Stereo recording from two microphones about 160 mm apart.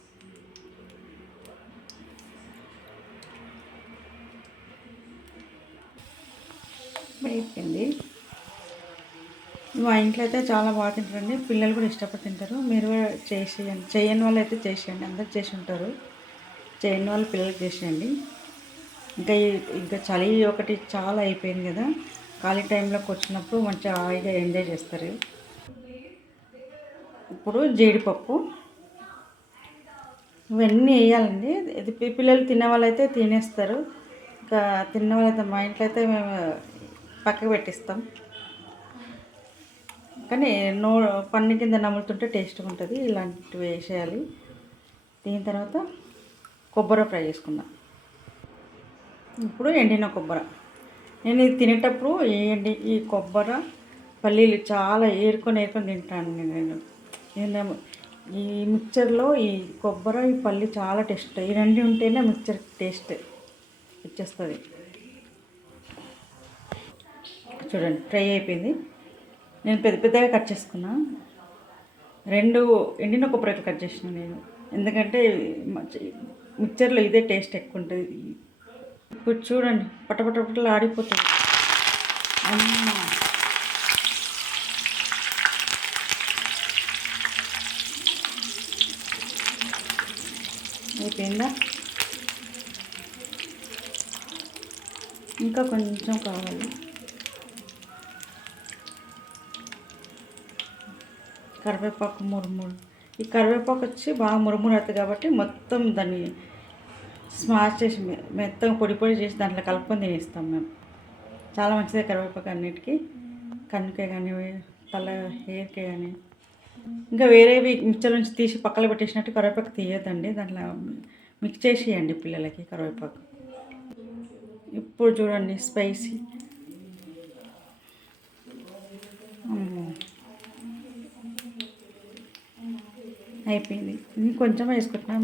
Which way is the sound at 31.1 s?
20° left (ahead or behind).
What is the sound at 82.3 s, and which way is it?
Speech, 15° left (ahead or behind).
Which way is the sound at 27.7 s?
20° left (ahead or behind).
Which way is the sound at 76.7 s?
10° right (ahead or behind).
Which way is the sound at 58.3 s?
10° right (ahead or behind).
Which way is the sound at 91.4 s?
5° left (ahead or behind).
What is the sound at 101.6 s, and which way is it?
Speech, 5° right (ahead or behind).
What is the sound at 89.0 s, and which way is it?
Frying, 10° left (ahead or behind).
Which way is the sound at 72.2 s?
10° right (ahead or behind).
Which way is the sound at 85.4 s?
10° left (ahead or behind).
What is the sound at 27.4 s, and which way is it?
A man's voice, 5° right (ahead or behind).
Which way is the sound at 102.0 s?
5° left (ahead or behind).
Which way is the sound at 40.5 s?
20° left (ahead or behind).